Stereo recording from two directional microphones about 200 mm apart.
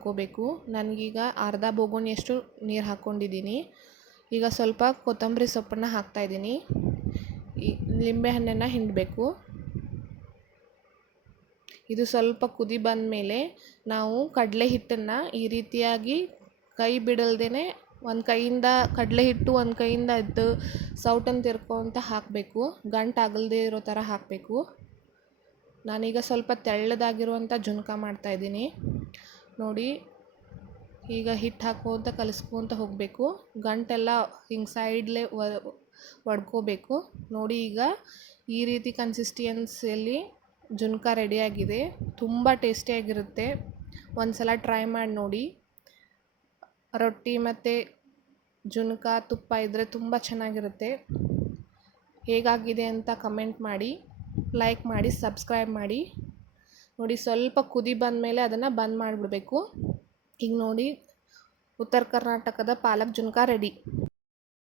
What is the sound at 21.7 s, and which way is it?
Speech, 30° right (ahead or behind).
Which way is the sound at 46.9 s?
35° right (ahead or behind).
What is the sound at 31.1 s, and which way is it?
Speech, 35° right (ahead or behind).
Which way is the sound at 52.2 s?
30° right (ahead or behind).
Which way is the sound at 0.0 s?
35° right (ahead or behind).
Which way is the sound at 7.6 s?
35° right (ahead or behind).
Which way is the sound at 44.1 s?
40° right (ahead or behind).